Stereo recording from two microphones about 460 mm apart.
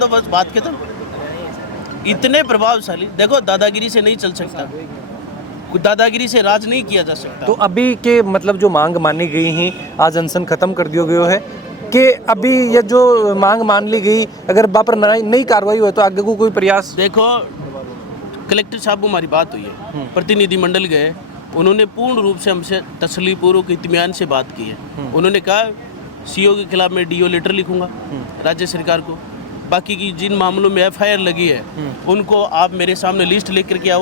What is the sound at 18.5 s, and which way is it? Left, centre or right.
Speech, left.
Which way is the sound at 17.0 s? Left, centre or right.
Left.